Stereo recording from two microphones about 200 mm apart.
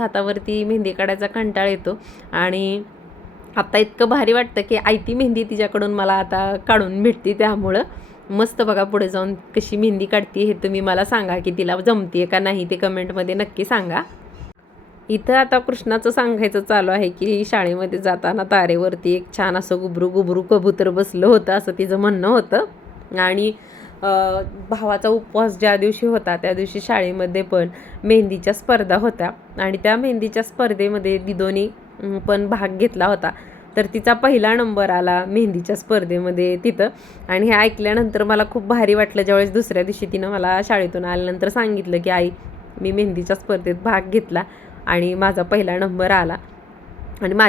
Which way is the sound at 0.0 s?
5° left (ahead or behind).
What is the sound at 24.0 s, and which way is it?
Speech, 15° left (ahead or behind).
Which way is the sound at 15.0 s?
10° left (ahead or behind).